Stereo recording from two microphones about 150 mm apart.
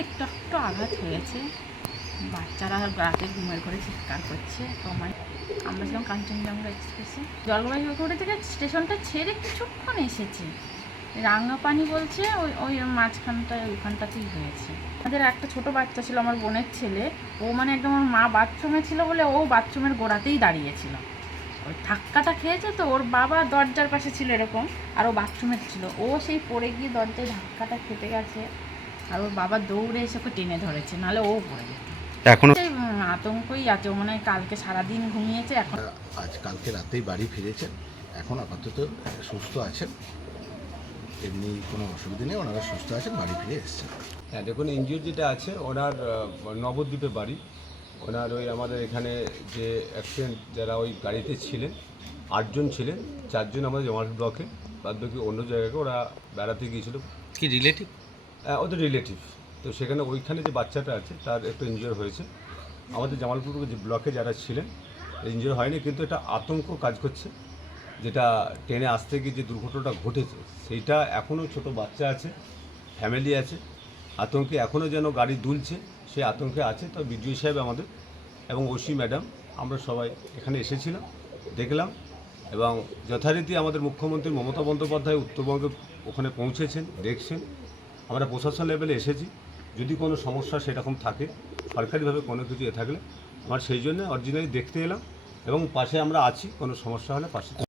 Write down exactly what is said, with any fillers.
একটু একটু আঘাত হয়েছে। বাচ্চারা রাতে ঘুমের ঘরে চিৎকার করছে। তো আমার আমরা ছিলাম কাঞ্চনজঙ্ঘা এক্সপ্রেসে, জলপাইগুড়ি জলপাইগুড়ি থেকে স্টেশনটা ছেড়ে কিছুক্ষণ এসেছে। রাঙ্গাপানি বলছে ওই ওই মাঝখানটায় ওইখানটাতেই হয়েছে। আমাদের একটা ছোট বাচ্চা ছিল, আমার বোনের ছেলে, ও মানে একদম আমার মা বাথরুমে ছিল বলে ও বাথরুমের গোড়াতেই দাঁড়িয়েছিল। ওই ধাক্কাটা খেয়েছে তো, ওর বাবা দরজার পাশে ছিল এরকম, আর ও বাথরুমের ছিল। ও সেই পড়ে গিয়ে দরজায় ধাক্কাটা খেতে গেছে, আর ওর বাবা দৌড়ে এসে ওকে টেনে ধরেছে, নাহলে ও পড়ে যেত। এখন আতঙ্কই আছে, ও মনে হয় কালকে সারাদিন ঘুমিয়েছে। এখন আজ কালকে রাতেই বাড়ি ফিরেছেন, এখন আপাতত সুস্থ আছেন, এমনি কোনো অসুবিধা নেই, ওনারা সুস্থ আছেন, বাড়ি ফিরে এসেছেন। হ্যাঁ দেখুন, ইনজিওর যেটা আছে ওনার নবদ্বীপে বাড়ি। ওনার ওই আমাদের এখানে যে অ্যাক্সিডেন্ট যারা ওই গাড়িতে ছিলেন আটজন ছিলেন, চারজন আমাদের জমালপুর ব্লকে, বাদ বাকি অন্য জায়গাকে ওরা বেড়াতে গিয়েছিল। কি রিলেটিভ? হ্যাঁ ওদের রিলেটিভ। তো সেখানে ওইখানে যে বাচ্চাটা আছে তার একটু ইনজিওর হয়েছে। আমাদের জামালপুর যে ব্লকে যারা ছিলেন ইনজিওর হয়নি, কিন্তু এটা আতঙ্ক কাজ করছে, যেটা ট্রেনে আসতে গিয়ে যে দুর্ঘটনাটা ঘটেছে সেইটা এখনও ছোট বাচ্চা আছে, ফ্যামিলি আছে, আতঙ্কে এখনও যেন গাড়ি দুলছে, সেই আতঙ্কে আছে। তো বিডিও সাহেব আমাদের এবং ওসি ম্যাডাম আমরা সবাই এখানে এসেছিলাম, দেখলাম, এবং যথারীতি আমাদের মুখ্যমন্ত্রী মমতা বন্দ্যোপাধ্যায় উত্তরবঙ্গে ওখানে পৌঁছেছেন, দেখছেন। আমরা প্রশাসন লেভেলে এসেছি, যদি কোনো সমস্যা সেরকম থাকে, সরকারিভাবে কোনো কিছু এ থাকলে আমার সেই জন্য অরিজিনালি দেখতে এলাম, এবং পাশে আমরা আছি, কোনো সমস্যা হলে পাশে।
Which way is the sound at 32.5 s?
10° left (ahead or behind).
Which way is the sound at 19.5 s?
15° left (ahead or behind).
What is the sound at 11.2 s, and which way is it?
A woman's voice, 15° left (ahead or behind).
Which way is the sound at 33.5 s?
25° left (ahead or behind).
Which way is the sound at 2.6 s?
20° left (ahead or behind).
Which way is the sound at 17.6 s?
20° left (ahead or behind).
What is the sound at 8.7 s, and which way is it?
Speech, 25° left (ahead or behind).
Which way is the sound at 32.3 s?
10° left (ahead or behind).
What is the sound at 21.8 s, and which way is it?
Speech, 25° left (ahead or behind).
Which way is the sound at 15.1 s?
20° left (ahead or behind).